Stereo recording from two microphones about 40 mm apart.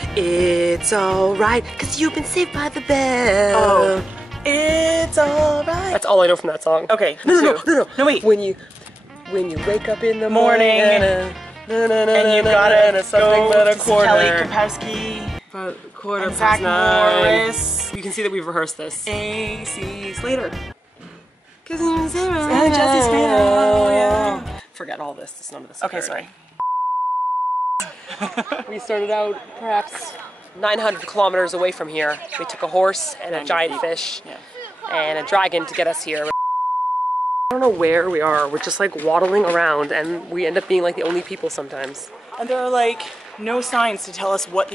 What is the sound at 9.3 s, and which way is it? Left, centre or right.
Speech, left.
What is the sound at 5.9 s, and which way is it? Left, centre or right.
Speech, left.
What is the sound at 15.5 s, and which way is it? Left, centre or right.
Speech, centre.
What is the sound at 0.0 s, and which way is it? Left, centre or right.
Music, centre.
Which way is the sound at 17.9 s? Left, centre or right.
Centre.